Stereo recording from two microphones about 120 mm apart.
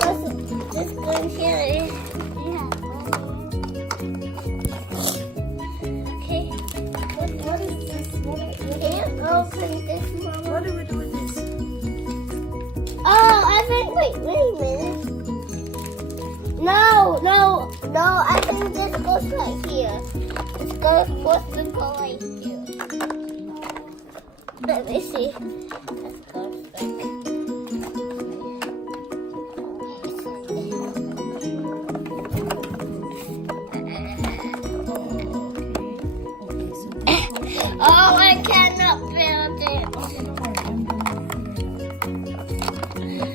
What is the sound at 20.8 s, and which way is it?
Music, 90° right.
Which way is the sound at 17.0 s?
45° right (ahead or behind).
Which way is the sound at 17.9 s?
25° right (ahead or behind).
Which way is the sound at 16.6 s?
20° right (ahead or behind).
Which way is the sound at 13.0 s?
55° right (ahead or behind).